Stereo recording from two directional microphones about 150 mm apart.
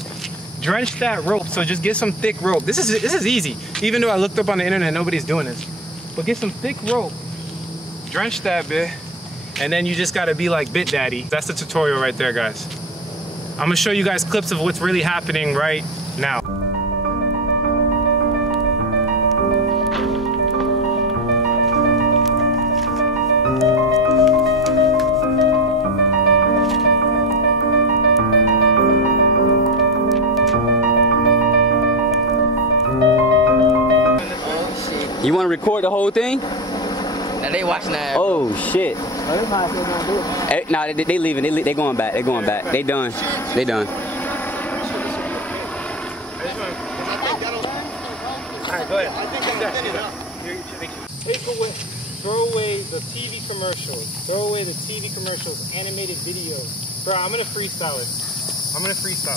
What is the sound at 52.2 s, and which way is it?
Cricket, 40° left (ahead or behind).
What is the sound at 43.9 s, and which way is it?
Vehicle, 10° left (ahead or behind).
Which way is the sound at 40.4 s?
10° left (ahead or behind).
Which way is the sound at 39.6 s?
25° left (ahead or behind).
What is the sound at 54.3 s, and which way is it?
Cricket, 40° left (ahead or behind).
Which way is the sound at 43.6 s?
Centre (ahead or behind).